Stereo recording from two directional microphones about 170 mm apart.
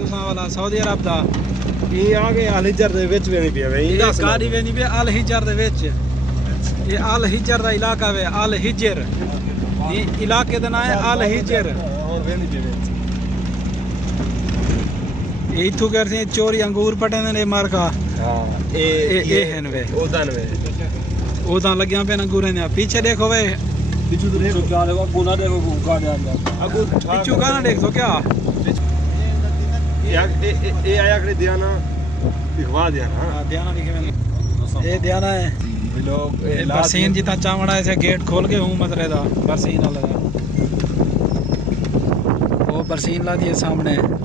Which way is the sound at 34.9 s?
20° left (ahead or behind).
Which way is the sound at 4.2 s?
25° left (ahead or behind).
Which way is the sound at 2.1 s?
15° right (ahead or behind).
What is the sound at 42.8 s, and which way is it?
Speech, 25° left (ahead or behind).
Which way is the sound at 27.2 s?
15° left (ahead or behind).